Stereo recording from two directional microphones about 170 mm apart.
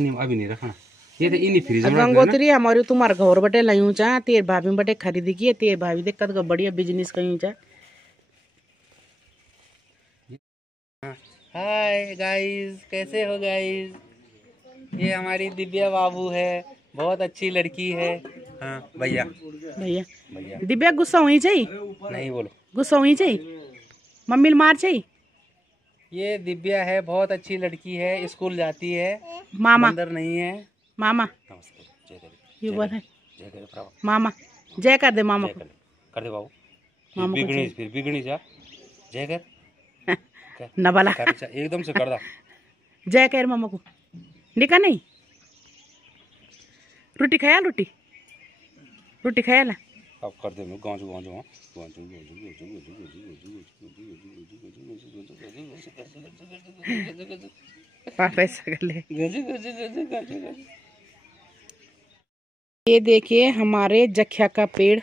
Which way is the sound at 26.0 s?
5° right (ahead or behind).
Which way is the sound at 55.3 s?
5° right (ahead or behind).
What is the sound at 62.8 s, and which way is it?
Speech, 5° right (ahead or behind).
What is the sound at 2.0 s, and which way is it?
Speech, 5° right (ahead or behind).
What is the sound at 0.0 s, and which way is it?
Speech, 60° right (ahead or behind).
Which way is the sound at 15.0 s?
Centre (ahead or behind).